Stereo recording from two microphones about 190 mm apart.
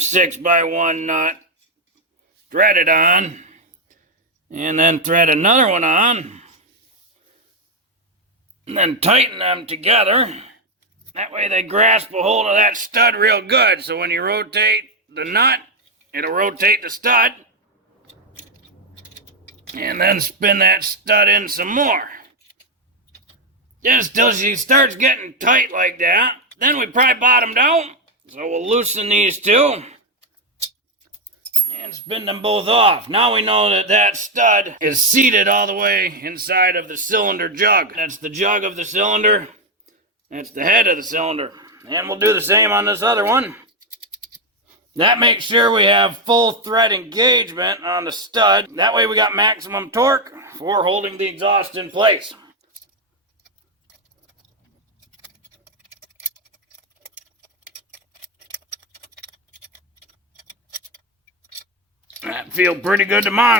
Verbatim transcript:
six by one nut, thread it on, and then thread another one on, and then tighten them together. That way they grasp a hold of that stud real good, so when you rotate the nut, it'll rotate the stud, and then spin that stud in some more. Just till she starts getting tight like that. Then we pry bottomed out, so we'll loosen these two and spin them both off. Now we know that that stud is seated all the way inside of the cylinder jug. That's the jug of the cylinder. That's the head of the cylinder. And we'll do the same on this other one. That makes sure we have full thread engagement on the stud. That way we got maximum torque for holding the exhaust in place. That feels pretty good to mine.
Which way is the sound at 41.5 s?
20° right (ahead or behind).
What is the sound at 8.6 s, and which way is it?
Speech, 35° right (ahead or behind).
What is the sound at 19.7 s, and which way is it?
Speech, 50° right (ahead or behind).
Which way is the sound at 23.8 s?
45° right (ahead or behind).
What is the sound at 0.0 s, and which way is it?
Speech, 40° right (ahead or behind).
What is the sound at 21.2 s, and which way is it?
Speech, 50° right (ahead or behind).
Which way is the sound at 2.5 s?
50° right (ahead or behind).